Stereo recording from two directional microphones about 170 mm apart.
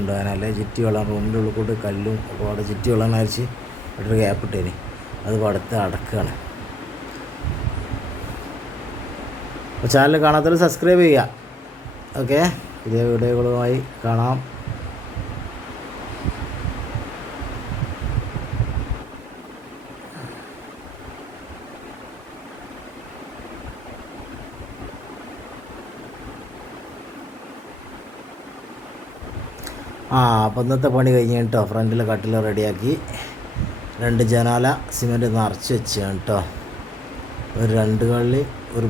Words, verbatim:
ഉണ്ട്. അതിനല്ലേ ചുറ്റി വെള്ളം റൂമിൻ്റെ ഉള്ളിൽ കൂട്ട് കല്ലും അപ്പോൾ അവിടെ ചുറ്റി വെള്ളം അരിച്ച് ഇവിടെ ഗ്യാപ്പ് ഇട്ടേന്. അത് പടുത്ത് അടക്കുകയാണ്. അപ്പോൾ ചാനൽ കാണാത്തവർ സബ്സ്ക്രൈബ് ചെയ്യുക. ഓക്കെ, പുതിയ വീഡിയോകളുമായി കാണാം. ആ അപ്പോൾ ഇന്നത്തെ പണി കഴിഞ്ഞ് കേട്ടോ. ഫ്രണ്ടിലെ കട്ടിൽ റെഡിയാക്കി, രണ്ട് ജനാല സിമെൻറ്റ് നിറച്ച് വെച്ച് കേട്ടോ. ഒരു രണ്ട് കള്ളി ഒരു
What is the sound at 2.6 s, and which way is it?
Speech, 15° right (ahead or behind).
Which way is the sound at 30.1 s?
15° right (ahead or behind).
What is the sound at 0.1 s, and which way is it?
Speech, 15° right (ahead or behind).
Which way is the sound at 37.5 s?
20° right (ahead or behind).